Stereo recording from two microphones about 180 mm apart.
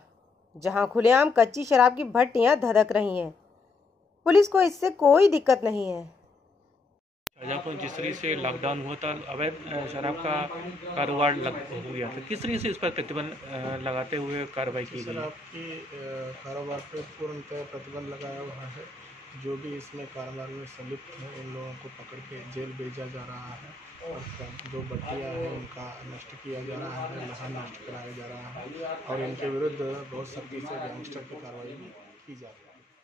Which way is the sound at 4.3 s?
15° right (ahead or behind).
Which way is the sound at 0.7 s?
10° right (ahead or behind).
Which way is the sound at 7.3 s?
40° right (ahead or behind).